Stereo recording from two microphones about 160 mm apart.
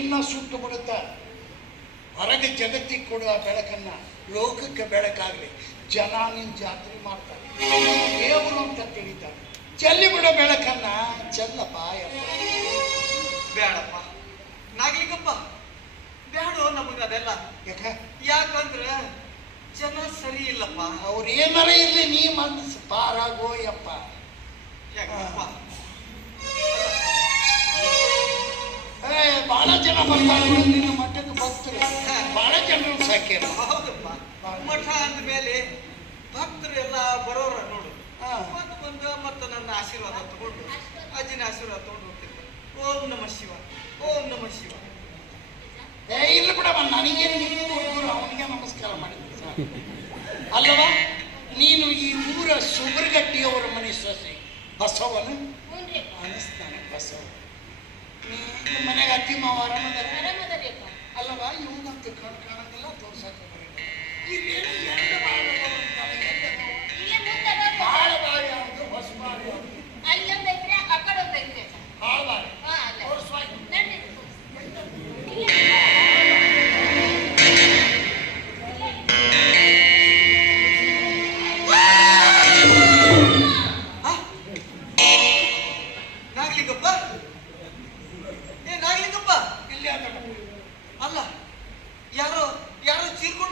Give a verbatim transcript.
ಸುಟ್ಟು ಬಿಡುತ್ತಾರೆ. ಹೊರಗೆ ಜಗತ್ತಿಗೆ ಕೊಡುವ ಬೆಳಕನ್ನು ಲೋಕಕ್ಕೆ ಬೆಳಕಾಗಲಿ ಜನ ನಿನ್ನ ಜಾತ್ರೆ ಮಾಡ್ತಾರೆ, ದೇವರು ಅಂತ ತಿಳಿತಾರೆ. ಚೆಲ್ಲಿ ಬಿಡೋ ಬೆಳಕನ್ನ ಚೆಲ್ಲಪ್ಪ. ಬೇಡಪ್ಪ ನಾಗ್ಲಿಕ್ಕಪ್ಪ, ಬೇಡೋ ನಮಗೆ ಅದೆಲ್ಲ. ಯಾಕ ಯಾಕಂದ್ರೆ ಜನ ಸರಿ ಇಲ್ಲಪ್ಪ. ಅವ್ರು ಏನಾರ ಇರ್ಲಿ, ನೀ ಮನಸ್ಸು ಪಾರಾಗೋ ಯಪ್ಪ. ಯಾಕಪ್ಪ ಏ ಬಹಳ ಜನ ಬರ್ತಾರೆ ನಿನ್ನ ಮಠಕ್ಕೆ ಭಕ್ತರು, ಬಹಳ ಜನರು ಸಾಕ್ಯಾರ. ಹೌದಪ್ಪ, ಮಠ ಅಂದ್ಮೇಲೆ ಭಕ್ತರು ಎಲ್ಲ ಬರೋರ ನೋಡು. ಬಂದು ಬಂದು ಮತ್ತೆ ನನ್ನ ಆಶೀರ್ವಾದ ತಗೊಂಡು ಅಜ್ಜಿನ ಆಶೀರ್ವಾದ ತಗೊಂಡು ಹೋಗ್ತಿರ್ತಾರೆ. ಓಂ ನಮ ಶಿವ, ಓಂ ನಮ ಶಿವ. ಏ ಇಲ್ಲ ಬಿಡಮ್ಮ, ನನಗೇನು ಹುಡುಗರು ಅವನಿಗೆ ನಮಸ್ಕಾರ ಮಾಡಿದ್ರು ಸರ್ ಅಲ್ಲವಾ? ನೀನು ಈ ಊರ ಸುಬ್ರಗಟ್ಟಿಯವರ ಮನೆ ಸೊಸೆ ಬಸವನು ಅನಿಸ್ತಾನೆ. ಬಸವ ನಿಮ್ಮ ಮನೆಗೆ ಅತ್ತಿ ಮಾವ ಆರಾಮದಾರೆ ಅಲ್ಲವಾ? ಇವಂಗಂತ ಕಣ್ ಕಾಣಂಗಿಲ್ಲ, ತೋರ್ಸಕ್ಕೆ ಭಾಳ ಬಾಯಿ ಅಂತ ಹೊಸ ಬಾರಿ ಅಲ್ಲೊಂದೈತ್ರಿ, ಆ ಕಡೆ ಒಂದೈತ್ರಿ. ಭಾಳ ಬಾರಿ ನಾಗ್ಲಿಕ್ಕಪ್ಪ. ಏ ನಾಗ್ಲಿಕ್ಕಪ್ಪ ಇಲ್ಲಿ ಅಲ್ಲ, ಯಾರೋ ಯಾರೋ ಚೀರ್ಕೊಂಡು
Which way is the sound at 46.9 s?
90° left.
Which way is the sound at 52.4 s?
90° left.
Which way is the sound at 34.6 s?
90° left.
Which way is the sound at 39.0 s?
90° left.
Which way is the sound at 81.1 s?
85° left.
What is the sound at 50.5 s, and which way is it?
A man's voice, 90° left.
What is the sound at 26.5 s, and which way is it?
Music, 90° left.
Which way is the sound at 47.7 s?
90° left.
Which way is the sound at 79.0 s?
90° left.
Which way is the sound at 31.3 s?
90° left.